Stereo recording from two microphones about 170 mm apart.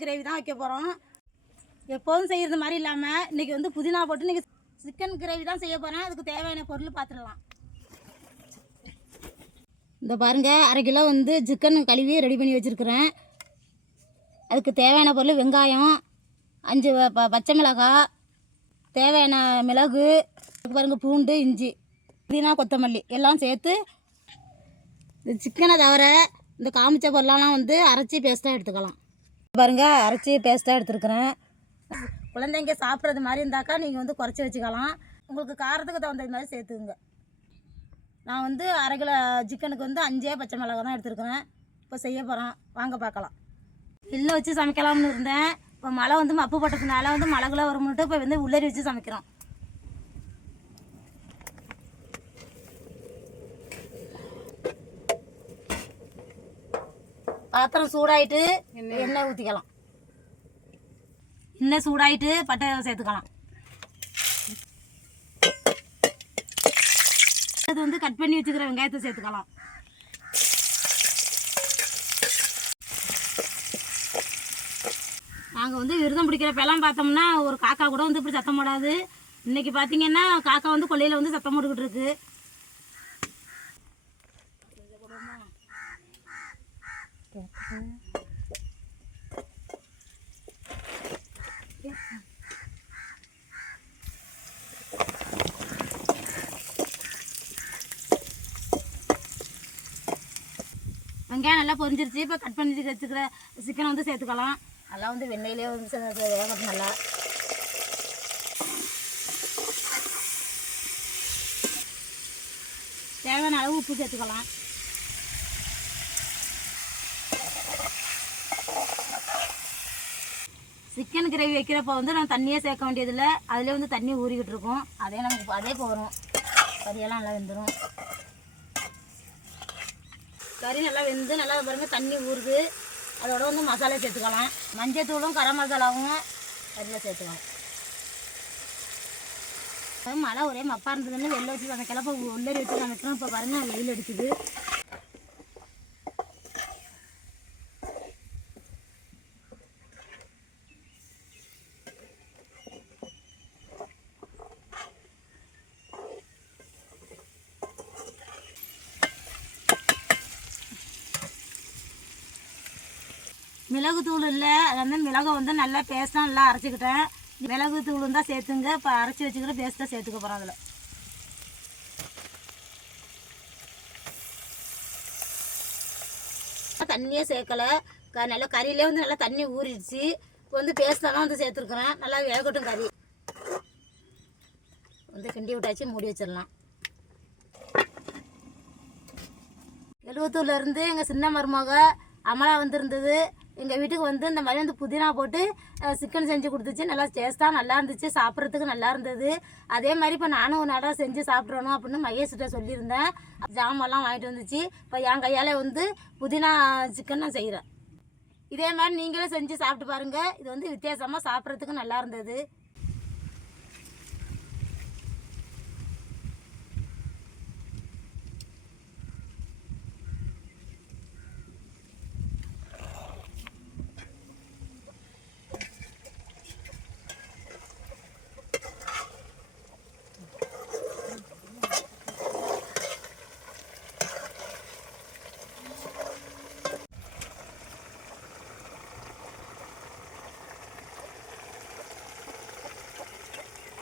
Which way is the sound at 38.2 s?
20° right (ahead or behind).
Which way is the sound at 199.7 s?
15° right (ahead or behind).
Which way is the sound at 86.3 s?
Centre (ahead or behind).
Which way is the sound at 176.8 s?
45° left (ahead or behind).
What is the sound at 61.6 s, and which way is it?
A woman's voice, 10° right (ahead or behind).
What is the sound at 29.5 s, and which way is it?
A woman's voice, 35° right (ahead or behind).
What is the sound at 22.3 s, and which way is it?
Speech, 45° right (ahead or behind).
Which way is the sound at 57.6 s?
25° left (ahead or behind).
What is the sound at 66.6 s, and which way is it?
Water, 20° right (ahead or behind).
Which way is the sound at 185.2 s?
45° left (ahead or behind).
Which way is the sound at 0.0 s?
5° right (ahead or behind).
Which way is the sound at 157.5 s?
35° right (ahead or behind).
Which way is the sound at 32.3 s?
15° right (ahead or behind).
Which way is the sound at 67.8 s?
Centre (ahead or behind).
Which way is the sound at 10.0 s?
55° right (ahead or behind).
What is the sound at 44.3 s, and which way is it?
A woman's voice, centre (ahead or behind).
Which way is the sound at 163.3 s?
10° right (ahead or behind).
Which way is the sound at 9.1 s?
10° left (ahead or behind).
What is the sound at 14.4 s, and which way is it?
Speech, 50° right (ahead or behind).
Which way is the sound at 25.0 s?
60° right (ahead or behind).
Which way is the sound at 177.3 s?
45° left (ahead or behind).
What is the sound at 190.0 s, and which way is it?
Speech, 20° right (ahead or behind).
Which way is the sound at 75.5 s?
Centre (ahead or behind).